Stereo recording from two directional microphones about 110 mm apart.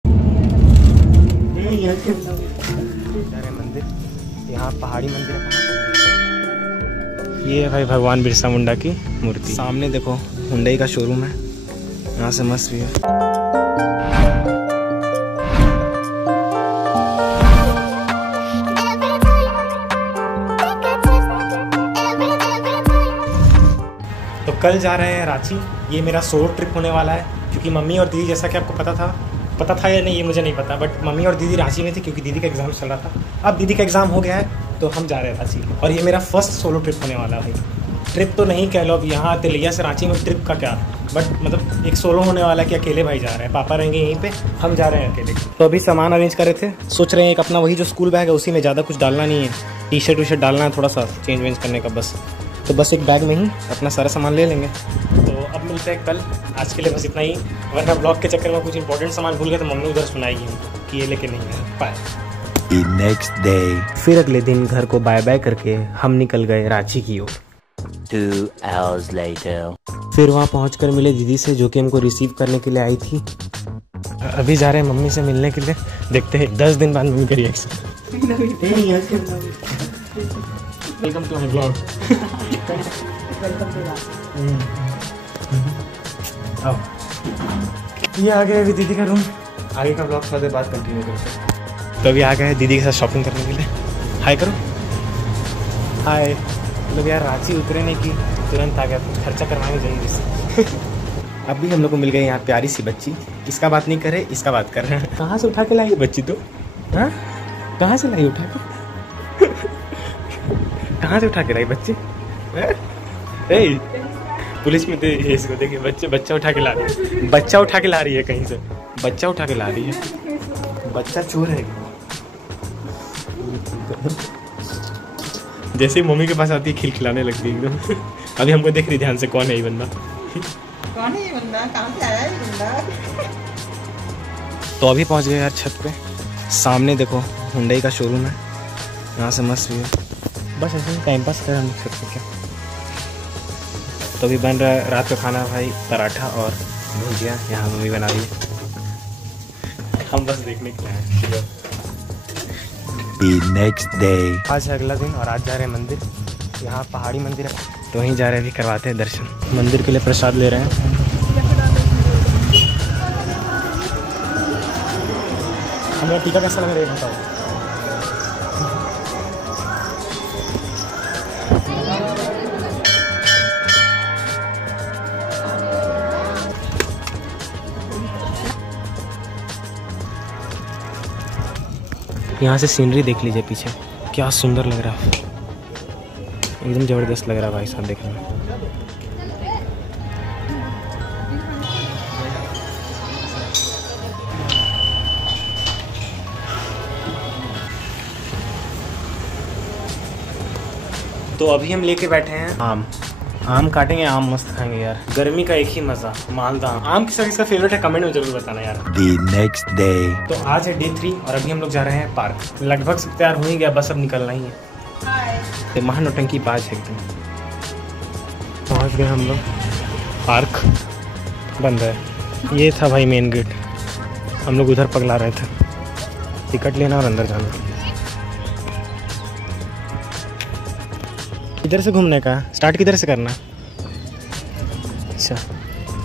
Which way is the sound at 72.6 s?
30° left (ahead or behind).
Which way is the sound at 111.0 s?
10° right (ahead or behind).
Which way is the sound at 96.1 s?
45° left (ahead or behind).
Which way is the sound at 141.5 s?
45° right (ahead or behind).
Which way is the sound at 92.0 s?
10° right (ahead or behind).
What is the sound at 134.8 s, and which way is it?
Speech, 15° right (ahead or behind).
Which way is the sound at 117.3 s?
30° right (ahead or behind).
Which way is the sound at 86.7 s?
15° left (ahead or behind).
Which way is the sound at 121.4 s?
15° left (ahead or behind).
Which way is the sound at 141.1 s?
70° right (ahead or behind).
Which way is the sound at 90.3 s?
10° left (ahead or behind).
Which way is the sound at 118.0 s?
20° right (ahead or behind).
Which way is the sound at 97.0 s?
25° left (ahead or behind).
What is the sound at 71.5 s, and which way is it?
Speech, 85° left.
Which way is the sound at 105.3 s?
30° left (ahead or behind).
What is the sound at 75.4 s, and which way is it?
Speech, 10° right (ahead or behind).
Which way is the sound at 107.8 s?
60° left (ahead or behind).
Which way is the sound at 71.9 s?
50° left (ahead or behind).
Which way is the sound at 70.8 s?
60° left (ahead or behind).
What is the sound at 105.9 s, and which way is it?
Speech, 10° left (ahead or behind).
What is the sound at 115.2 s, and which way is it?
Speech, 20° right (ahead or behind).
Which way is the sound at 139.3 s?
15° left (ahead or behind).